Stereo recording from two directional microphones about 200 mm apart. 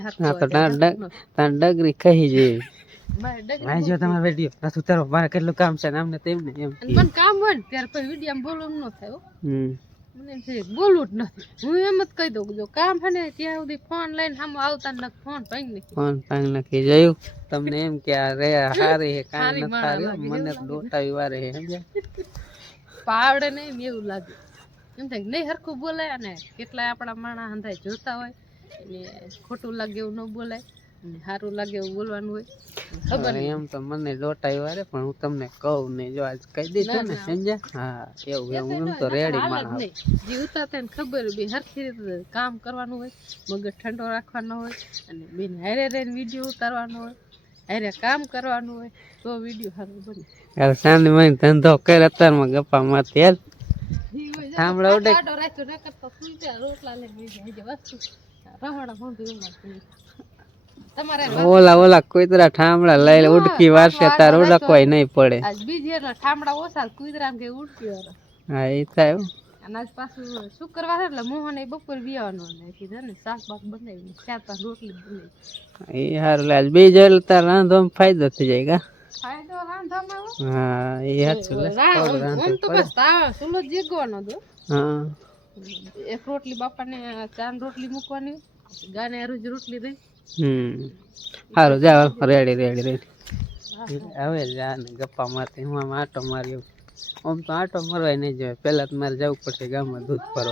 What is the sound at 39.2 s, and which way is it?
Speech, 20° left (ahead or behind).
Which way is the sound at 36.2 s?
5° left (ahead or behind).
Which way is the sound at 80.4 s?
10° right (ahead or behind).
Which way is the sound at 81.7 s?
45° right (ahead or behind).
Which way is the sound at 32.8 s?
10° right (ahead or behind).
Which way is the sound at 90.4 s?
5° right (ahead or behind).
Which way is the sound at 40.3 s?
15° right (ahead or behind).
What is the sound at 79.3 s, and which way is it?
Speech, centre (ahead or behind).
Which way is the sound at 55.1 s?
45° right (ahead or behind).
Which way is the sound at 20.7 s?
20° left (ahead or behind).